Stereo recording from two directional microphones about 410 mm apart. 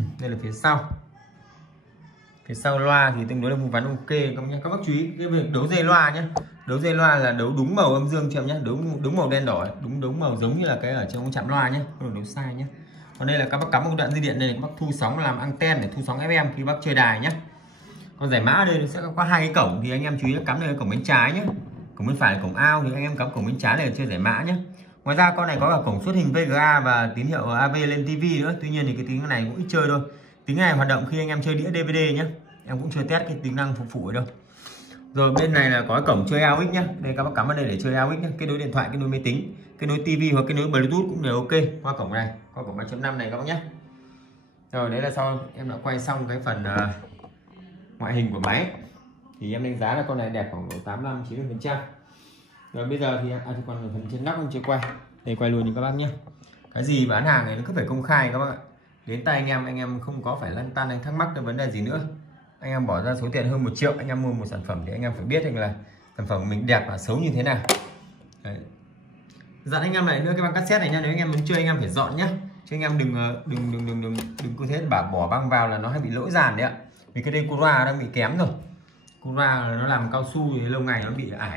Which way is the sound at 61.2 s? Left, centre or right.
Centre.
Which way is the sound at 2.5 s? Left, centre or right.
Centre.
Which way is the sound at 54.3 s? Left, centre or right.
Centre.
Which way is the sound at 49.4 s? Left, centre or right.
Centre.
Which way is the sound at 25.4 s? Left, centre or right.
Centre.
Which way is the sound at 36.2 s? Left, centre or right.
Centre.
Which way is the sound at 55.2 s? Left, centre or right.
Centre.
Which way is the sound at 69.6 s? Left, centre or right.
Centre.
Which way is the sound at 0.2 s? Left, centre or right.
Centre.